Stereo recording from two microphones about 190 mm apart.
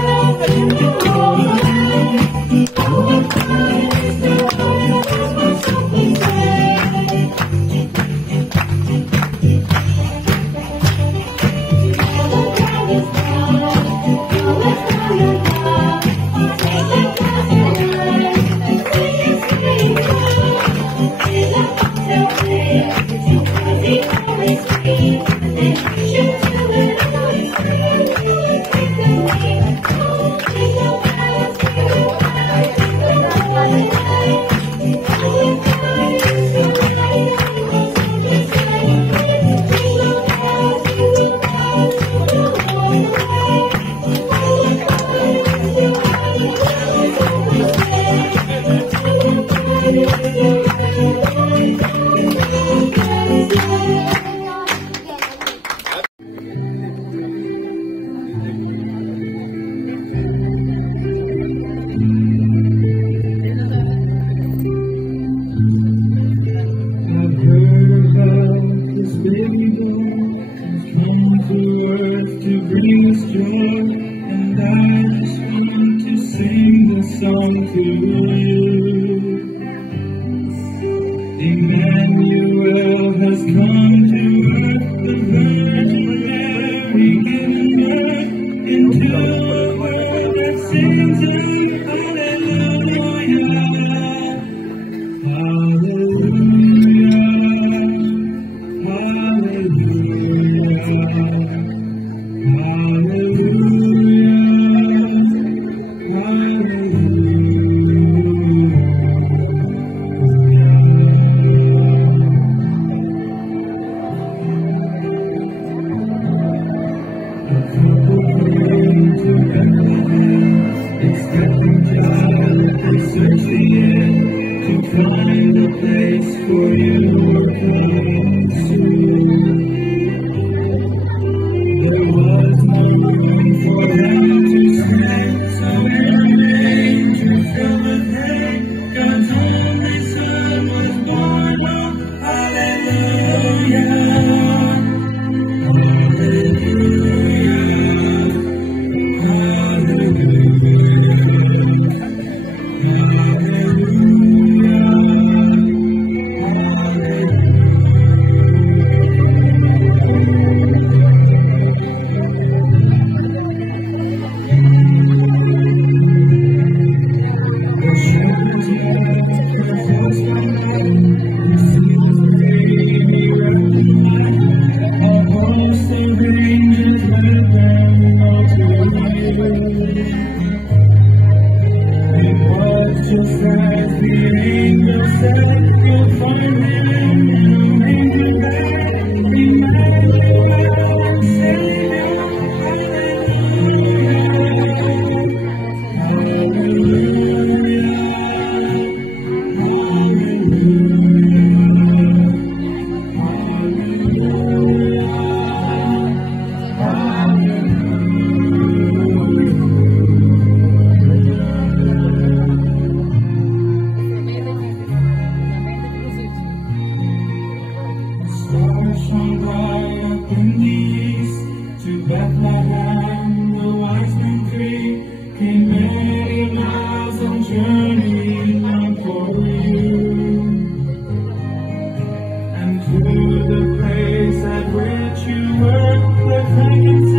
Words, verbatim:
Emmanuel has come to earth, the Virgin Mary given birth into a world that sings hallelujah, hallelujah, hallelujah, find a place for you were coming soon. There was no room for him to stand, so in an angel filled with hate, God's only Son was born. Oh, hallelujah, just as the angel said, you'll find him in a manger bed, Emmanuel and Savior, Bethlehem, the wise men three came many miles on journey long for you, and to the place at which you were, the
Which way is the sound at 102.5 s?
55° left (ahead or behind).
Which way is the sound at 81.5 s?
50° left (ahead or behind).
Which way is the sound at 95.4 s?
60° left (ahead or behind).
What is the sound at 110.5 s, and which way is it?
Music, 55° left (ahead or behind).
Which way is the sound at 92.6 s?
55° left (ahead or behind).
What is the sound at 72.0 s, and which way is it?
Music, 60° left (ahead or behind).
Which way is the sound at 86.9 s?
50° left (ahead or behind).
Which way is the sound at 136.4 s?
60° left (ahead or behind).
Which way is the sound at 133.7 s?
55° left (ahead or behind).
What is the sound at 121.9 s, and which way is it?
Music, 55° left (ahead or behind).